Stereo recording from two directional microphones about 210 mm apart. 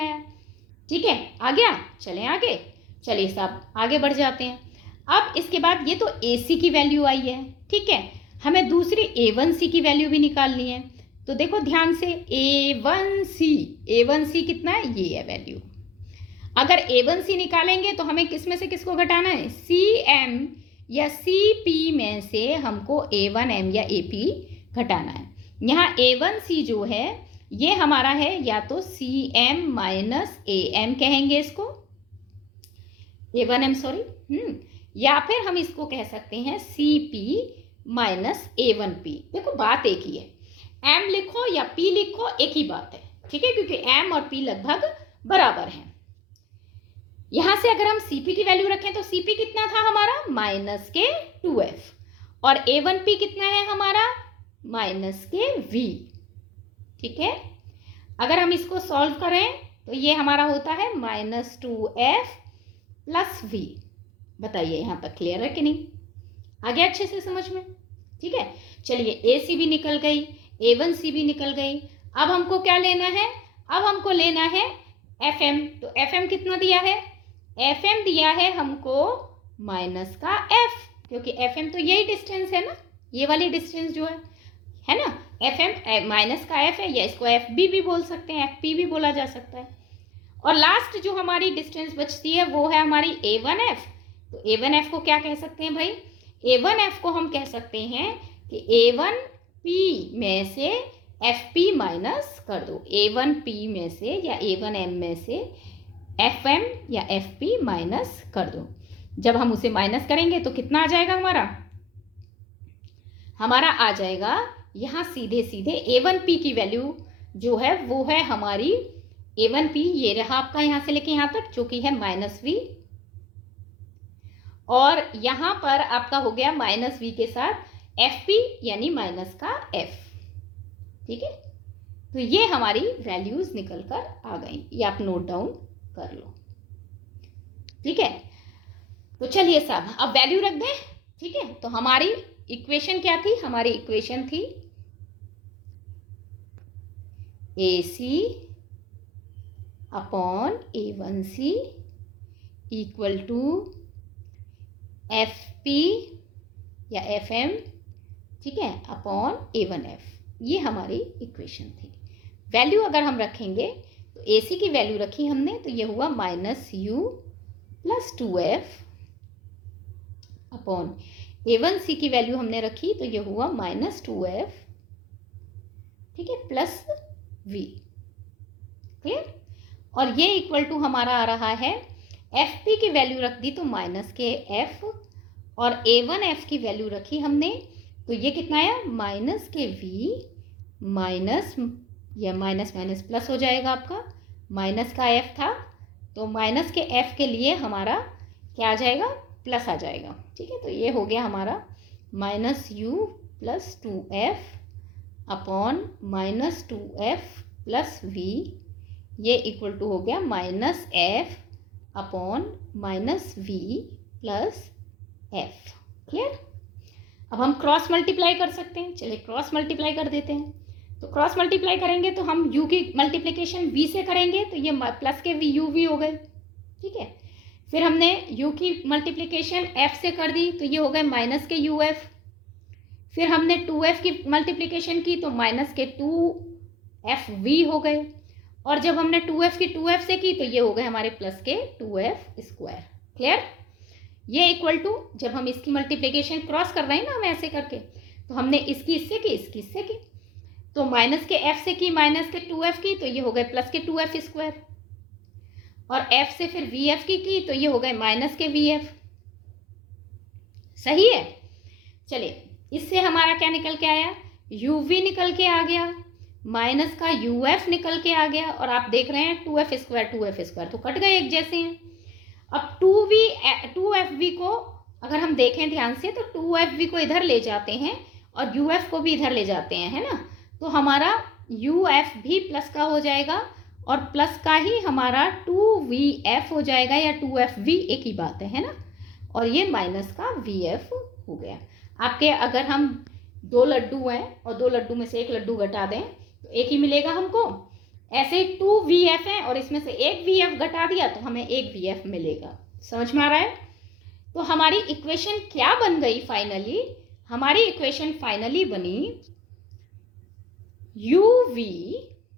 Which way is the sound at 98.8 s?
25° left (ahead or behind).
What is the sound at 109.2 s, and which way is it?
A woman's voice, centre (ahead or behind).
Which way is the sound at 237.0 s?
5° right (ahead or behind).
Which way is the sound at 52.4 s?
5° left (ahead or behind).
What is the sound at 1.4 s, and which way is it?
A woman's voice, 5° right (ahead or behind).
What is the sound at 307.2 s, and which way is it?
A woman's voice, 25° left (ahead or behind).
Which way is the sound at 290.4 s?
5° right (ahead or behind).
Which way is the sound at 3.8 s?
Centre (ahead or behind).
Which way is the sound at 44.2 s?
25° left (ahead or behind).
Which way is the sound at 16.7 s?
5° left (ahead or behind).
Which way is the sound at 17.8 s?
30° left (ahead or behind).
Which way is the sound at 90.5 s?
Centre (ahead or behind).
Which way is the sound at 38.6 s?
Centre (ahead or behind).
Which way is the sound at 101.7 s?
20° left (ahead or behind).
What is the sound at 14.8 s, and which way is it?
A woman's voice, 5° left (ahead or behind).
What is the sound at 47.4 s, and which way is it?
A woman's voice, 5° left (ahead or behind).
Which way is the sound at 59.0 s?
5° left (ahead or behind).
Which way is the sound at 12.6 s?
30° left (ahead or behind).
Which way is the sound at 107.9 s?
15° left (ahead or behind).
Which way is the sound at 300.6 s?
5° right (ahead or behind).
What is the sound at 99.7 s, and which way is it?
A woman's voice, centre (ahead or behind).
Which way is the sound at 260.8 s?
5° right (ahead or behind).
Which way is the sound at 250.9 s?
5° right (ahead or behind).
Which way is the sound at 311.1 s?
30° left (ahead or behind).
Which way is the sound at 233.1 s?
Centre (ahead or behind).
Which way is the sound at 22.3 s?
30° left (ahead or behind).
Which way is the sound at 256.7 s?
5° right (ahead or behind).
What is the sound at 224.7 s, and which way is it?
A woman's voice, 25° left (ahead or behind).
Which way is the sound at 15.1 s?
30° left (ahead or behind).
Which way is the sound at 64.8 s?
Centre (ahead or behind).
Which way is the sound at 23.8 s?
10° left (ahead or behind).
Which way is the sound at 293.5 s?
5° right (ahead or behind).